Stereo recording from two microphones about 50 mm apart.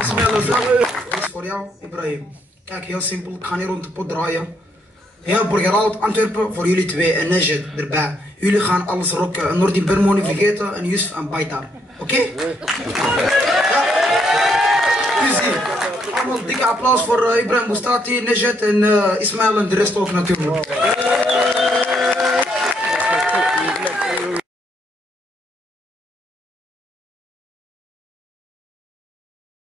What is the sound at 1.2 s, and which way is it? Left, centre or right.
A man's voice, right.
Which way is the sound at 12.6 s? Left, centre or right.
Centre.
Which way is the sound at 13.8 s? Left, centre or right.
Centre.